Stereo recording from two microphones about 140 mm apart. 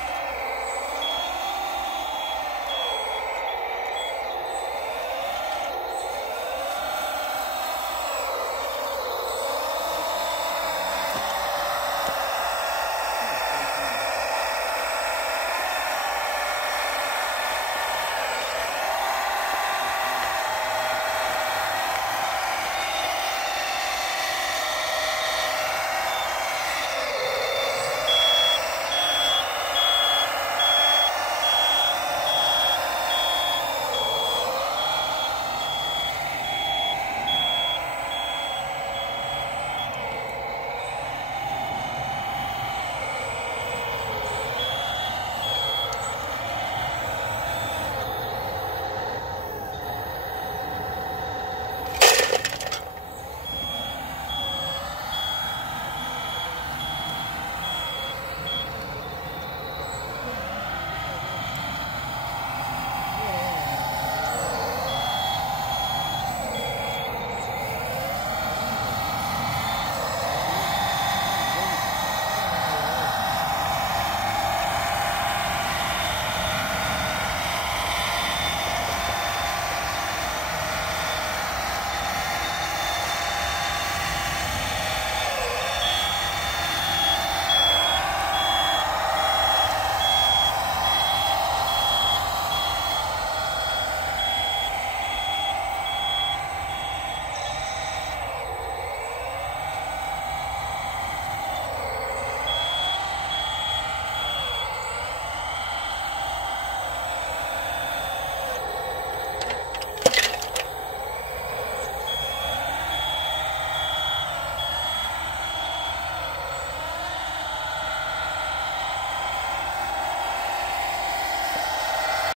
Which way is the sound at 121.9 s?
30° right (ahead or behind).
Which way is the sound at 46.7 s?
45° right (ahead or behind).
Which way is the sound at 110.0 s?
60° right (ahead or behind).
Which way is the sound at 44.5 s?
45° right (ahead or behind).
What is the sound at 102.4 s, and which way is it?
Vehicle, 40° right (ahead or behind).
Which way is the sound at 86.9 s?
Centre (ahead or behind).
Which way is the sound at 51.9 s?
70° right (ahead or behind).